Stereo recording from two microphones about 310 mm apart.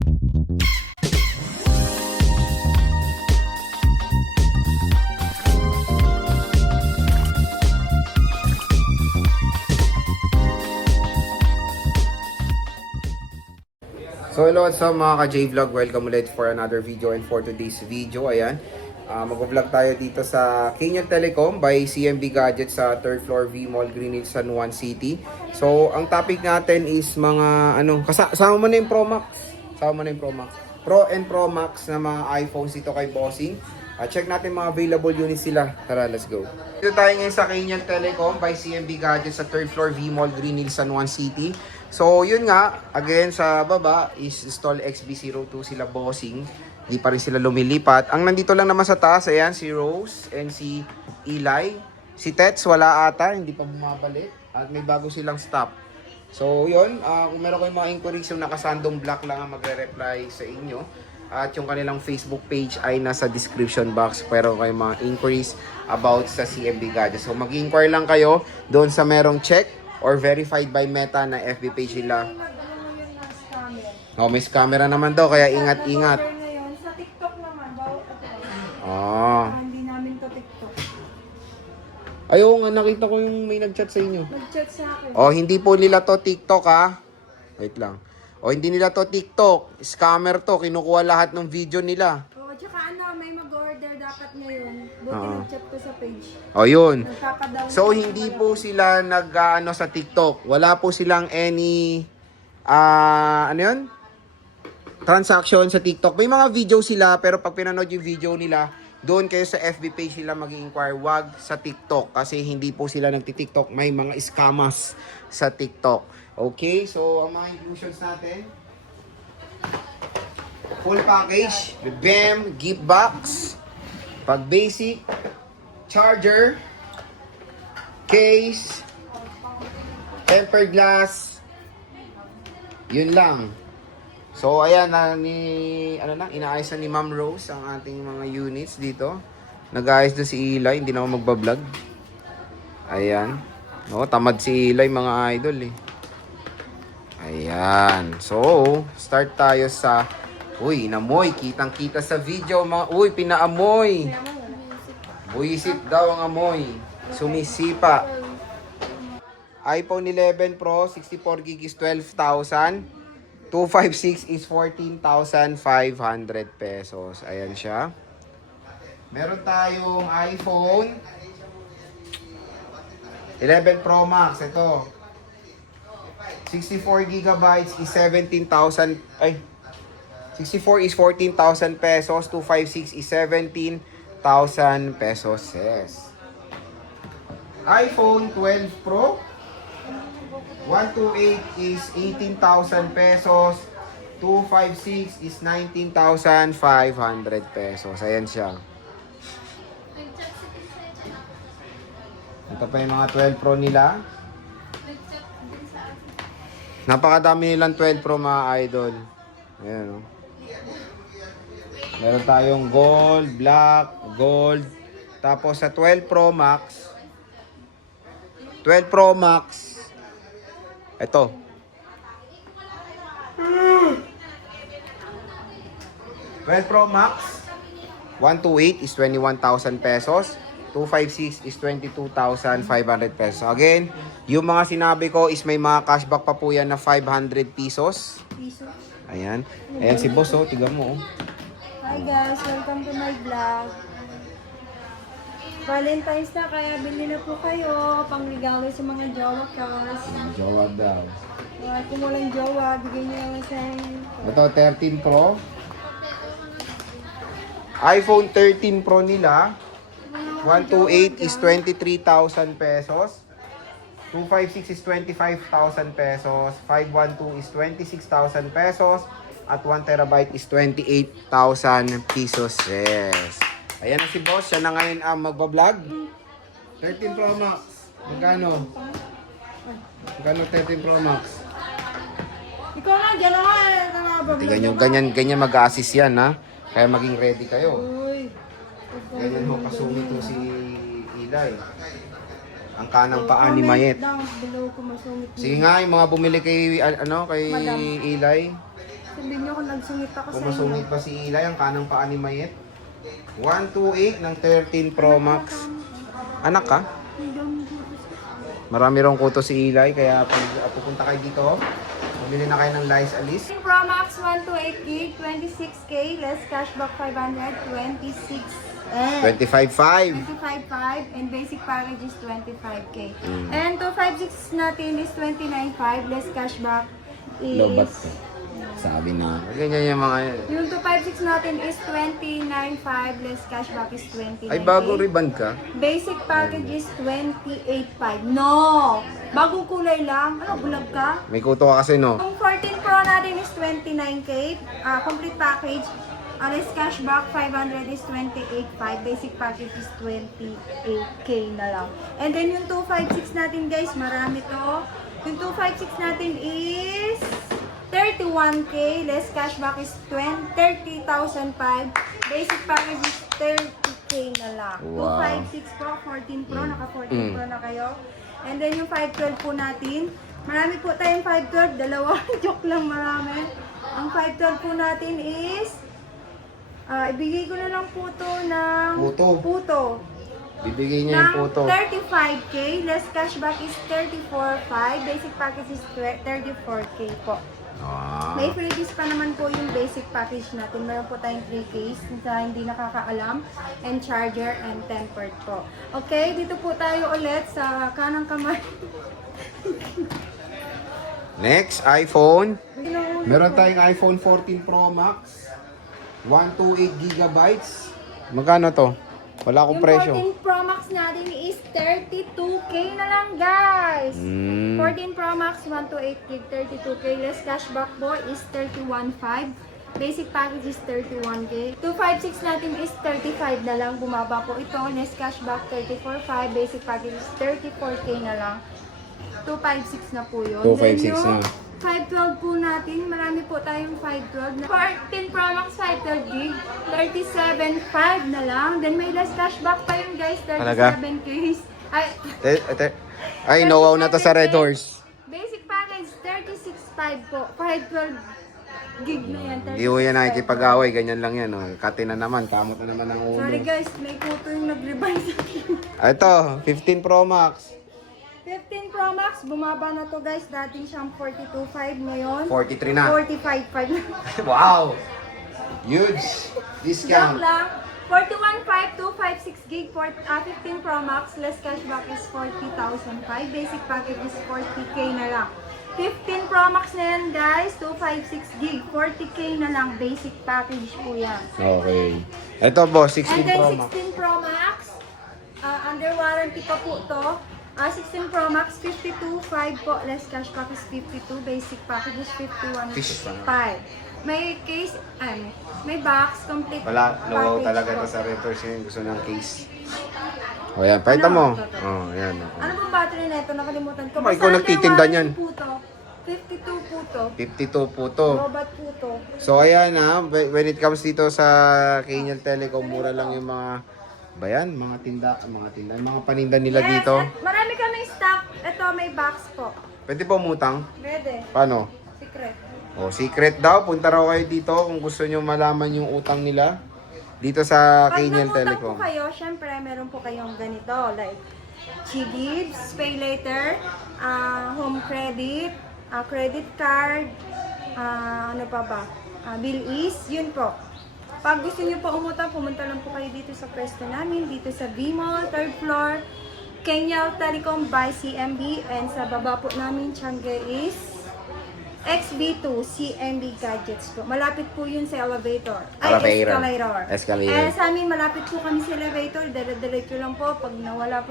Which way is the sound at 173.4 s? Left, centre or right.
Left.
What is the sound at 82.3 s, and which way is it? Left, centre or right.
Speech, centre.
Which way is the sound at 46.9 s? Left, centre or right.
Centre.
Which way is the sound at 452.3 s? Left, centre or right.
Right.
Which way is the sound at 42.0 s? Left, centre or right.
Centre.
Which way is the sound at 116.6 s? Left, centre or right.
Right.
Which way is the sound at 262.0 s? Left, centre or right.
Left.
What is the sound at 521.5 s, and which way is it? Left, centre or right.
A woman's voice, centre.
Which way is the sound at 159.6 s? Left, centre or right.
Centre.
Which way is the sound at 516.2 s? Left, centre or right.
Right.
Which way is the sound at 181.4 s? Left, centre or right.
Centre.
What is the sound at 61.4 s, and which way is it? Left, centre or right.
Speech, centre.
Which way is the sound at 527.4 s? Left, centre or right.
Centre.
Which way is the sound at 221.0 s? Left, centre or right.
Centre.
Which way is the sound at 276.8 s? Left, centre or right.
Right.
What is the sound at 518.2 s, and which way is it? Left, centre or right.
Speech, centre.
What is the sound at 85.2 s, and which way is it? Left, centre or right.
A man's voice, centre.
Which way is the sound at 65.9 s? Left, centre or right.
Centre.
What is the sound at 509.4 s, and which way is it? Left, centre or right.
A man's voice, centre.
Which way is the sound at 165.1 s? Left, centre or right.
Left.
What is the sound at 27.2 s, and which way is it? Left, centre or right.
Speech, right.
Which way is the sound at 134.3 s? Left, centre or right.
Centre.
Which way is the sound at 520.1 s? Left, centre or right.
Centre.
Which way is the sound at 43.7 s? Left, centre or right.
Centre.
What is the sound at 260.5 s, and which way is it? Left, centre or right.
Speech, left.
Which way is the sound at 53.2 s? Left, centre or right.
Centre.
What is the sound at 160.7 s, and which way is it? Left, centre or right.
Speech, left.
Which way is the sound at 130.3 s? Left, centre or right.
Right.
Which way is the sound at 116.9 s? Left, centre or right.
Right.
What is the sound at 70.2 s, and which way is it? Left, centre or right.
Speech, centre.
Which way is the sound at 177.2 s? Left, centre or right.
Left.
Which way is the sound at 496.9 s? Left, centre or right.
Centre.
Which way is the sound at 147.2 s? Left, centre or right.
Centre.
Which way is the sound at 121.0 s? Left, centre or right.
Right.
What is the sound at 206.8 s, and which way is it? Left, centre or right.
Speech, left.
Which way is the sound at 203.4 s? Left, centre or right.
Left.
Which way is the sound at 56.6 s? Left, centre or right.
Right.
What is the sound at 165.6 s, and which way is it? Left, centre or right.
Speech, centre.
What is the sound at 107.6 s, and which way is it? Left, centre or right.
Speech, centre.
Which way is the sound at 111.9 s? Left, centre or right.
Centre.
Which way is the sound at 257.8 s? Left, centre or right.
Centre.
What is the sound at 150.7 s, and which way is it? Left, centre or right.
Speech, centre.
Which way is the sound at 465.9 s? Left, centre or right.
Right.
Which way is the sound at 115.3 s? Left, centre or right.
Centre.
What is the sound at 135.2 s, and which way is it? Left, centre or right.
Speech, left.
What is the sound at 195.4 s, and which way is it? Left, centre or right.
A woman's voice, left.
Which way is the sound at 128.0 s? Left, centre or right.
Right.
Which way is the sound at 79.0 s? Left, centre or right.
Centre.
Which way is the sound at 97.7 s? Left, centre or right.
Centre.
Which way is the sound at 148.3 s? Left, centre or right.
Centre.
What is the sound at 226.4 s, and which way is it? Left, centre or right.
Speech, left.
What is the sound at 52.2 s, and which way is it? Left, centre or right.
Speech, centre.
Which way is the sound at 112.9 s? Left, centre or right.
Centre.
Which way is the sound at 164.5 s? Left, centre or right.
Left.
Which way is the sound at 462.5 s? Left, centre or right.
Centre.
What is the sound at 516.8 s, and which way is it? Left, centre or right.
Speech, centre.